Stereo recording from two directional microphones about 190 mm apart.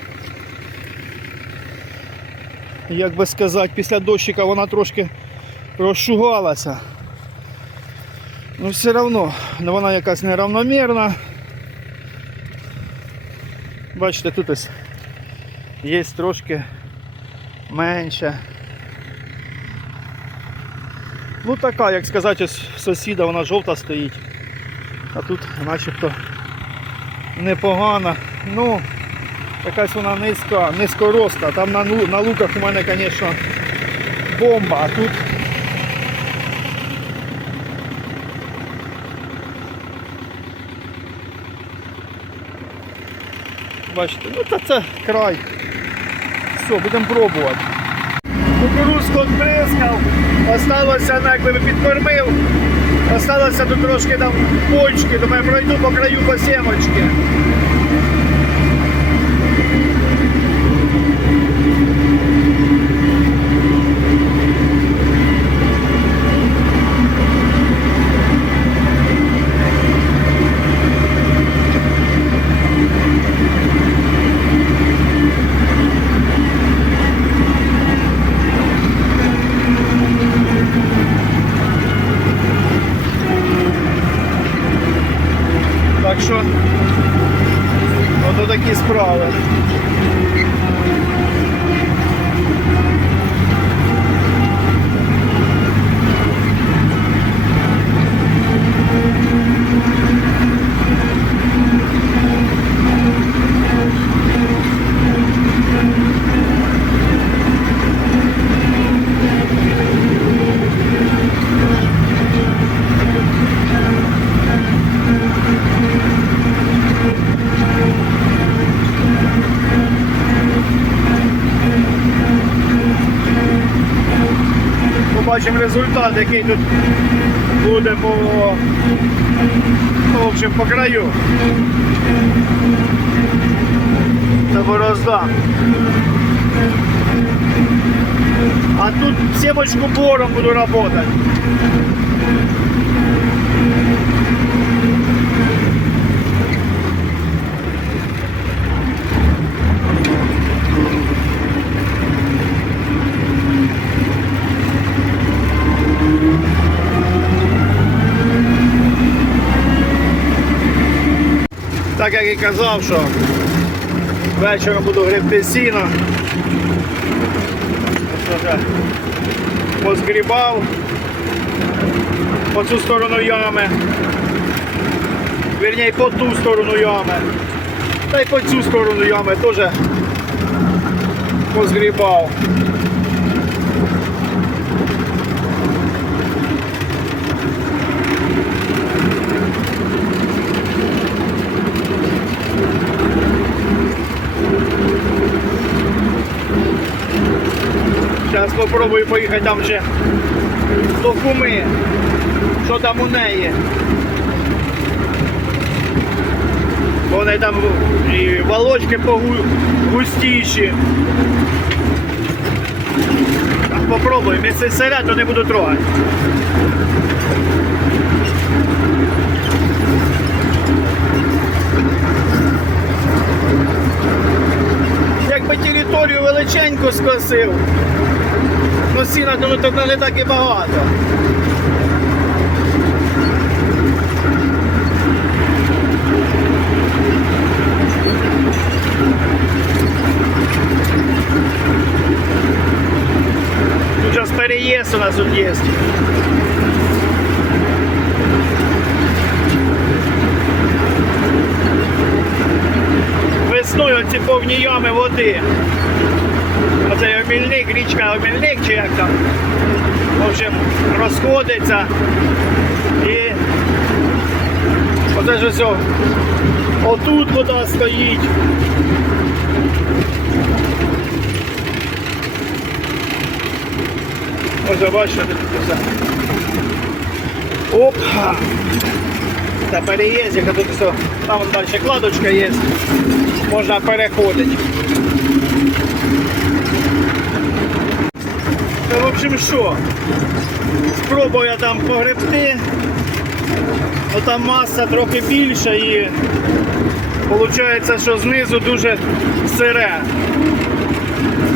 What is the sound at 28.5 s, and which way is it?
Speech, 20° right (ahead or behind).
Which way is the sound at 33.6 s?
75° right (ahead or behind).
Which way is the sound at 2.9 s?
20° right (ahead or behind).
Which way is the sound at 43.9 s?
5° right (ahead or behind).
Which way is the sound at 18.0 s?
25° left (ahead or behind).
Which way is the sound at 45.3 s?
60° right (ahead or behind).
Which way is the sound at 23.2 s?
5° right (ahead or behind).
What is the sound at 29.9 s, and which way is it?
Speech, 25° right (ahead or behind).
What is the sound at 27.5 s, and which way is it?
Speech, centre (ahead or behind).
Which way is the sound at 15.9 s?
5° right (ahead or behind).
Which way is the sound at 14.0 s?
25° right (ahead or behind).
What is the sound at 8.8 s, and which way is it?
Speech, 25° right (ahead or behind).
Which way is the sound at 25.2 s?
Centre (ahead or behind).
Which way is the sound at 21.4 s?
20° right (ahead or behind).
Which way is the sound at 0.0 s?
60° left (ahead or behind).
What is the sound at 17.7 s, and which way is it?
Speech, centre (ahead or behind).